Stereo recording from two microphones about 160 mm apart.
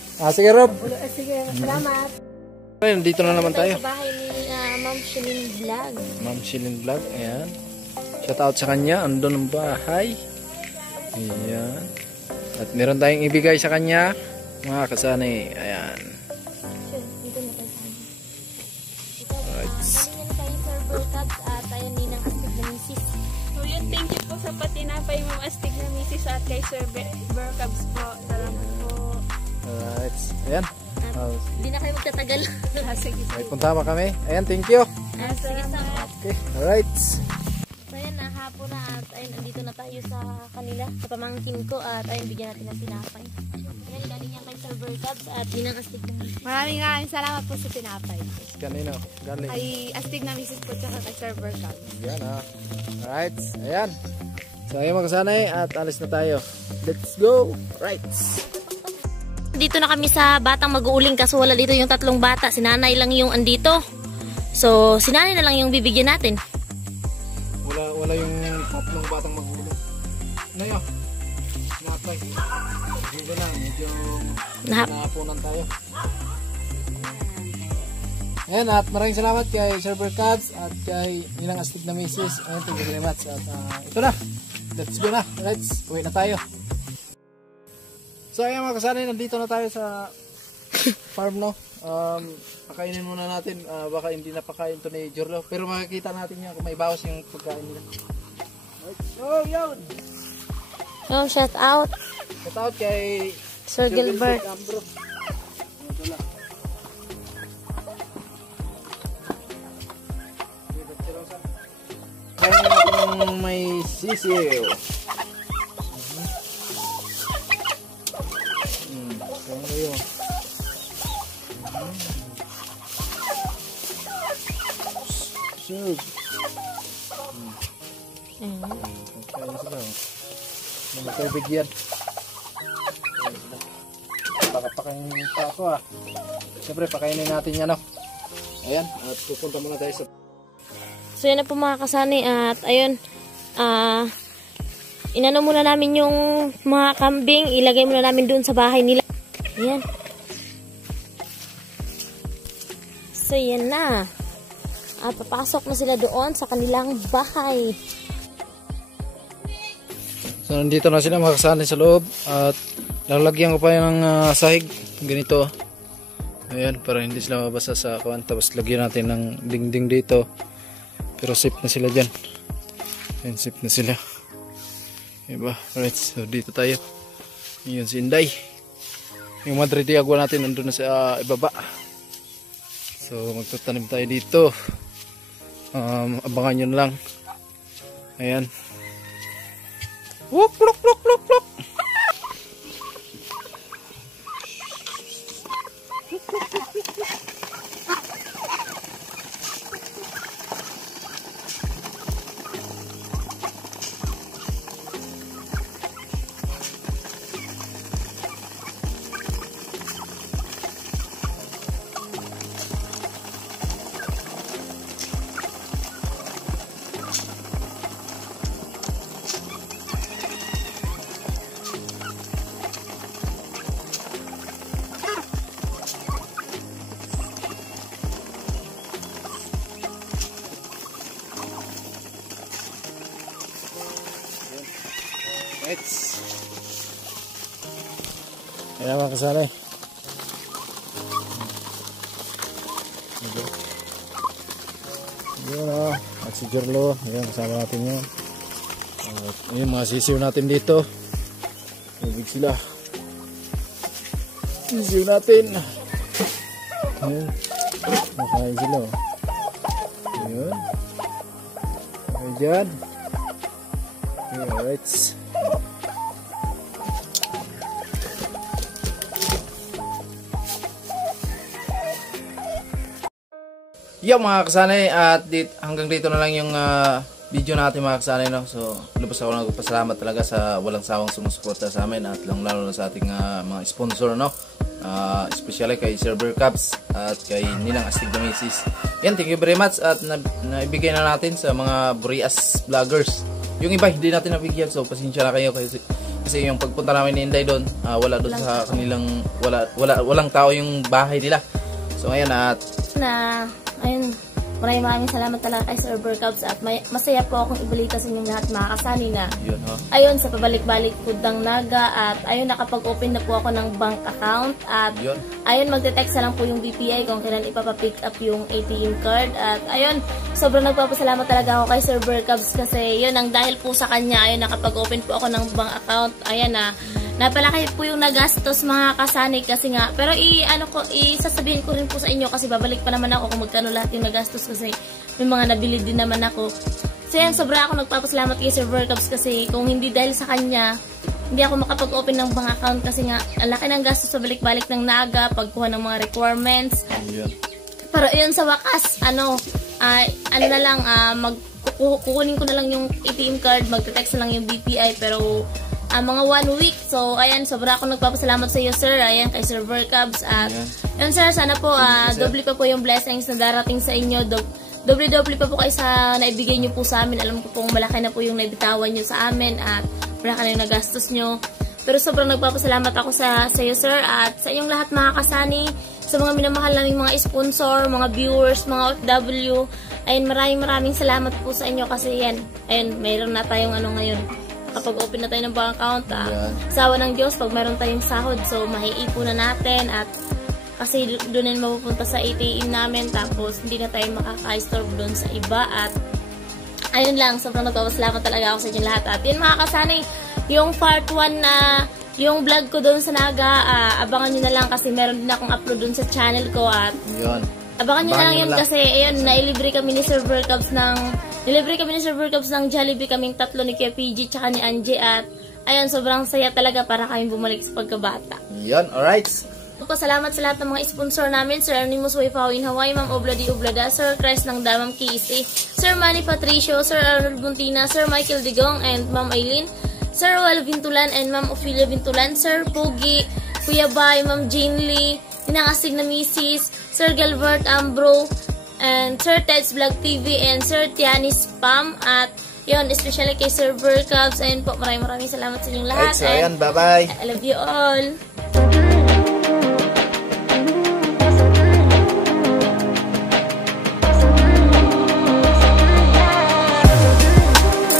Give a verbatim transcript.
Ah, sige Rob. Sige, salamat. Ayun, dito na naman tayo. Sa bahay ni uh, Ma'am Shilin Vlog. Ma'am Shilin Vlog, ayan. Shout out sa kanya, andun ang bahay. Ayan. At meron tayong ibigay sa kanya, mga kasani. Ayan. Alright. At ayan din ang astig na misis. So yun, thank you po sa patinapay Ma'am astig na misis at kay Sir Berkabs po. Salamat po. Alright. Ayan. Hindi uh, na kayo magtatagal. May punta pa kami. Ayan, thank you. Ah, sige, okay, alright. So ayan, nahapon na at ayun, andito na tayo sa kanila, sa pamangkin ko at ayun, bigyan natin ng tinapay. Ayan, galing niya kay Sir Berkabs at ginang astig na misis. Maraming maraming salamat po sa tinapay. Kanino? Galing? Ay, astig na misis po tsaka kay Sir Berkabs. Ayan ha. Alright, ayan. So ayun mga kasanay at alis na tayo. Let's go! Right! Dito na kami sa batang mag-uuling kaso wala dito yung tatlong bata. Si nanay lang yung andito. So, si nanay na lang yung bibigyan natin. Wala wala yung tatlong batang mag-uuling. Ano yun? Natay. Dito na. Medyo nahapunan tayo. Ayan, at maraming salamat kay Sir Berkabs at kay ilang astig na misis. Ayan, thank you very much. At uh, ito na. Let's go na. Let's uwi na tayo. So ayan mga kasanay, nandito na tayo sa farm, no? Um, pakainin muna natin, uh, baka hindi napakain to ni Jorlo. Pero makikita natin yan kung may bawas yung pagkain nila. Oh, yun! Oh, shout out! Shout out kay Sir Gilbert. Gilbert Kainin natin may sisiyo. Ayun. Sure. Mm. Okay, sila. Mga tubig yan. Baka pakainin pa ako ah. Siyempre, pakainin natin yan, no? Ayan, at pupunta muna tayo sa... So, yan na po mga kasani. At ayun, ah... Uh, inano muna namin yung mga kambing. Ilagay muna namin doon sa bahay nila. Ayan. So, yan na. At papasok na sila doon sa kanilang bahay. So, nandito na sila mga kasali sa loob. At lalagyan ko pa yung uh, sahig. Ganito. Ayan, para hindi sila mabasa sa kawan. Tapos lagyan natin ng dingding dito. Pero safe na sila dyan. Ayan, safe na sila. Diba? Alright, so dito tayo. Ayan si Inday. Yung Madre de Agua natin nandun na sa uh, ibaba. So magtatanim tayo dito. Um, abangan nyo lang. Ayan. Wuk, luk, luk, luk, luk. Ayan mga kasanay, Yun o, at si Jerlo. Ayan, kasama natin yun. At yun, mga sisiw natin dito. Ibig sila. Sisiw natin. Ayan. Nakain sila o. Ayan. Okay dyan. Alright. Yo mga kasanay, at dit, hanggang dito na lang yung uh, video natin mga kasanay, no? So lubos ako nagpasalamat talaga sa walang sawang sumusuporta sa amin, at lang lalo na sa ating uh, mga sponsor, no? Uh, especially kay Server Caps at kay Nilang Astig na Misis. Yan, thank you very much, at na, naibigay na natin sa mga Burias vloggers. Yung iba hindi natin nabigyan, so pasensya na kayo kasi, kasi yung pagpunta namin ni Inday doon, uh, wala doon sa kanilang wala, wala, walang tao yung bahay nila. So ngayon at na ayun, maraming maraming salamat talaga kay Server Caps, at may, masaya po akong ibalita sa inyong lahat mga kasani na yun, huh? Ayun, sa pabalik-balik food ng Naga, at ayun, nakapag-open na po ako ng bank account, at yun, ayun, magte-text na lang po yung B P I kung kailan ipapapick up yung A T M card, at ayun, sobrang nagpapasalamat talaga ako kay Server Caps kasi yun, ang dahil po sa kanya, ayun, nakapag-open po ako ng bank account, ayan na, napalaki po yung nagastos mga kasani kasi nga, pero i-ano ko, isasabihin ko rin po sa inyo kasi babalik pa naman ako kung magkano lahat yung nagastos kasi may mga nabili din naman ako. So yan, sobra ako nagpapasalamat kay Server Caps kasi kung hindi dahil sa kanya, hindi ako makapag-open ng bank account kasi nga, ang laki ng gastos sa balik-balik ng Naga, pagkuha ng mga requirements. Yeah. Pero yun, sa wakas, ano, uh, ano na lang, uh, magkukunin ko na lang yung A T M card, magte-text na lang yung B P I, pero Uh, mga one week. So, ayan, sobra akong nagpapasalamat sa iyo, sir. Ayan, kay Server Caps. At, yun, sir, sana po, uh, doble pa po yung blessings na darating sa inyo. Doble-doble pa po kayo sa naibigay nyo po sa amin. Alam ko pong malaki na po yung naibitawan nyo sa amin at malaki na yung nagastos nyo. Pero sobrang nagpapasalamat ako sa, sa iyo, sir. At sa inyong lahat, mga kasani, sa mga minamahal naming mga sponsor, mga viewers, mga O F W. Ayan, maraming maraming salamat po sa inyo kasi yan. Ayan, mayroon na tayong ano ngayon. Kapag open na tayo ng bank account, ah, yeah. Sawa ng Diyos, pag mayroon tayong sahod, so maiipon na natin at kasi doon din mapupunta sa A T M namin, tapos hindi na tayo makaka-store doon sa iba at ayun lang, sobrang nagpapasalamat talaga ako sa inyo lahat. At yun mga kasanay, yung part one na yung vlog ko doon sa Naga, uh, abangan nyo na lang kasi meron din akong upload doon sa channel ko at yun. Abangan nyo na lang yun kasi ayun, nailibre kami ni Server Caps ng Nilibre kami ni Server Caps ng Jollibee, kaming tatlo ni Kuya P G tsaka ni Angie at ayun, sobrang saya talaga para kami bumalik sa pagkabata. Yan, alright. Salamat sa lahat ng mga sponsor namin, Sir Arnimus Wayfao in Hawaii, Ma'am Obladi Oblada, Sir Chris ng Damam K S A, Sir Manny Patricio, Sir Arnold Buntina, Sir Michael Digong and Ma'am Aileen, Sir Roel Vintulan and Ma'am Ophelia Vintulan, Sir Pogi, Kuya Bay, Ma'am Jane Lee, Nilang Astig na Misis, Sir Gilbert Ambro, and Sir Ted's Vlog T V and Sir Tianis Spam at yun, especially kay Server Caps. Ayun po, maraming maraming salamat sa inyong lahat. Right, so ayan, bye-bye. I love you all.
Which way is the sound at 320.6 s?
10° left (ahead or behind).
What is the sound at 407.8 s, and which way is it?
Speech, 10° left (ahead or behind).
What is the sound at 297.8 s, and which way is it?
Speech, 5° right (ahead or behind).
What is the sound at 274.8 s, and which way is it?
Speech, 5° right (ahead or behind).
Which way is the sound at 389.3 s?
10° left (ahead or behind).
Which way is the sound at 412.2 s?
10° left (ahead or behind).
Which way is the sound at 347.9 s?
15° left (ahead or behind).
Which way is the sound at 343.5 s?
10° left (ahead or behind).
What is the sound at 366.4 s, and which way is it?
Speech, 15° left (ahead or behind).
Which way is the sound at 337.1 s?
10° left (ahead or behind).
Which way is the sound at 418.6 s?
20° right (ahead or behind).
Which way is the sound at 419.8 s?
10° left (ahead or behind).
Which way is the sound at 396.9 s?
10° left (ahead or behind).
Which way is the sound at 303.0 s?
10° left (ahead or behind).